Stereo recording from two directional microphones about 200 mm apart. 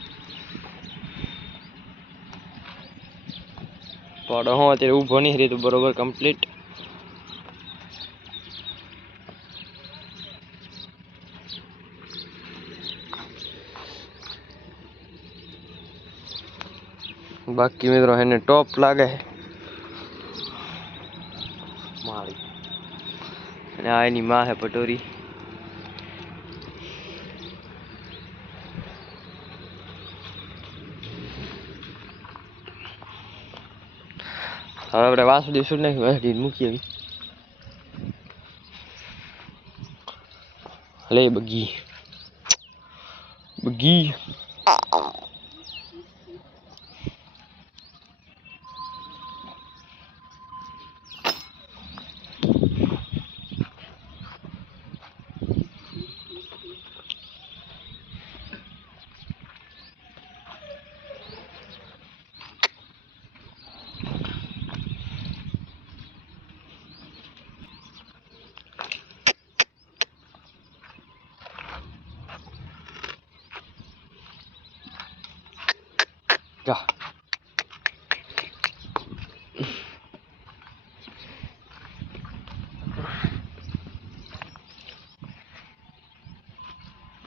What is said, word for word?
પણ હું અત્યારે ઊભો નહીં રહી તો બરોબર કમ્પ્લીટ बाकी मित्रों है टॉप लागे है मारी आ एनी माँ है पटोरी હવે આપણે વાસુદેવ શું નાખી વાસુદેવ મૂકી આવી લે બગી બગી जा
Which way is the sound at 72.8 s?
20° right (ahead or behind).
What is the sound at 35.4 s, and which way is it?
Speech, 35° right (ahead or behind).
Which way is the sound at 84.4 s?
Centre (ahead or behind).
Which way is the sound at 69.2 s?
35° right (ahead or behind).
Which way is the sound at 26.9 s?
45° right (ahead or behind).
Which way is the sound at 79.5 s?
25° right (ahead or behind).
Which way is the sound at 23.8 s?
5° right (ahead or behind).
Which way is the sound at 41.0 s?
25° right (ahead or behind).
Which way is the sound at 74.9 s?
5° right (ahead or behind).